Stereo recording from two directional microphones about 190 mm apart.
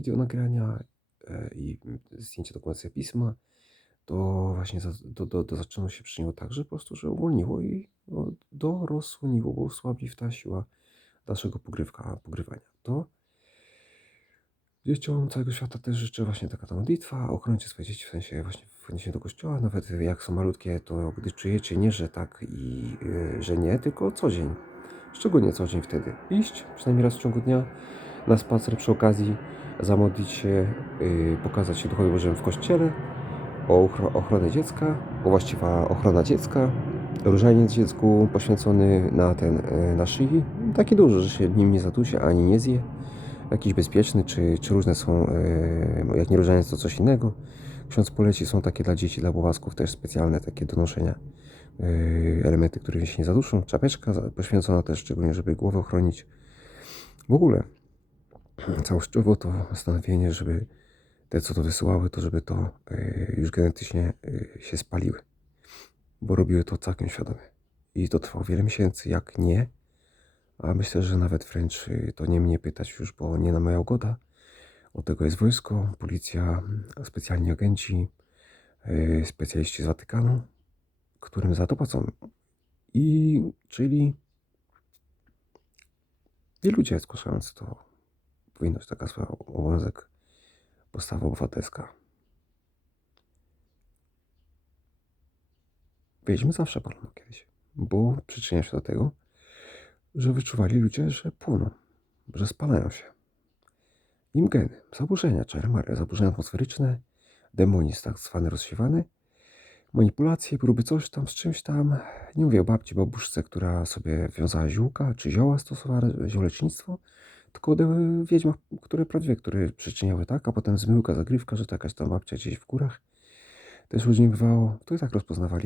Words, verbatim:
Video nagrania i zdjęcie dokumentacja pisma, to właśnie za, do, do, do zaczynu się przyczyniło tak, że po prostu, że uwolniło i dorosłoniło, bo słabi w ta siła dalszego pogrywka, pogrywania. To dzieciom całego świata też życzę właśnie taka ta modlitwa, ochrońcie swoje dzieci, w sensie właśnie wchodzicie do kościoła, nawet jak są malutkie, to gdy czujecie nie, że tak i yy, że nie, tylko co dzień, szczególnie co dzień wtedy, iść przynajmniej raz w ciągu dnia na spacer przy okazji, zamodlić się, yy, pokazać się Duchowi Bożemu w kościele, o ochronę dziecka, o właściwa ochrona dziecka, różaniec dziecku poświęcony na ten, yy, na szyi, taki duży, że się nim nie zadusi ani nie zje, jakiś bezpieczny, czy, czy różne są, yy, jak nie różaniec to coś innego. Ksiądz poleci, są takie dla dzieci, dla bobasków też specjalne takie do noszenia yy, elementy, które się nie zaduszą. Czapeczka poświęcona też, szczególnie żeby głowę ochronić. W ogóle całościowo to postanowienie, żeby te, co to wysyłały, to żeby to yy, już genetycznie yy, się spaliły. Bo robiły to całkiem świadomie. I to trwało wiele miesięcy, jak nie. A myślę, że nawet wręcz to nie mnie pytać już, bo nie na moja ugoda. Od tego jest wojsko, policja, specjalni agenci, yy, specjaliści z Watykanu, którym za to płacą. I czyli i ludzie zgłaszający to powinno być taka swoja obowiązek, postawa obywatelska. Wiedźmy zawsze palono kiedyś, bo przyczynia się do tego, że wyczuwali ludzie, że płoną, że spalają się. Im geny, zaburzenia, czary-mary, zaburzenia atmosferyczne, demonizm tak zwany rozsiewany, manipulacje, próby coś tam z czymś tam. Nie mówię o babci, babuszce, która sobie wiązała ziółka, czy zioła stosowała, ziolecznictwo, tylko o wiedźmach, które prawdziwie, które przyczyniały tak, a potem zmyłka, zagrywka, że to jakaś tam babcia gdzieś w górach. Też różnie bywało, to i tak rozpoznawali.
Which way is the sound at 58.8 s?
10° left (ahead or behind).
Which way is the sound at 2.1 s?
5° left (ahead or behind).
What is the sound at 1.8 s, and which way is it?
Speech, 20° left (ahead or behind).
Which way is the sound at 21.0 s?
10° left (ahead or behind).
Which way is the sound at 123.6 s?
10° left (ahead or behind).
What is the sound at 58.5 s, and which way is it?
Speech, 30° left (ahead or behind).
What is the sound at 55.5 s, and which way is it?
Speech, 50° left (ahead or behind).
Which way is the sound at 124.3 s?
10° left (ahead or behind).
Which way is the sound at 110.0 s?
10° left (ahead or behind).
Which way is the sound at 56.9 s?
30° left (ahead or behind).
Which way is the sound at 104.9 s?
10° left (ahead or behind).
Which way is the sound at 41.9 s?
10° left (ahead or behind).